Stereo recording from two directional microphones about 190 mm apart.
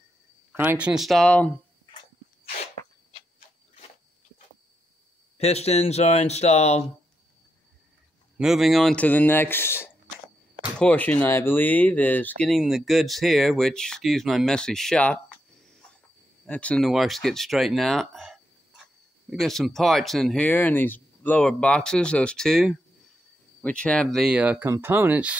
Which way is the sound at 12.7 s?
Centre (ahead or behind).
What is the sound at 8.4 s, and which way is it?
Speech, centre (ahead or behind).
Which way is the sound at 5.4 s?
35° left (ahead or behind).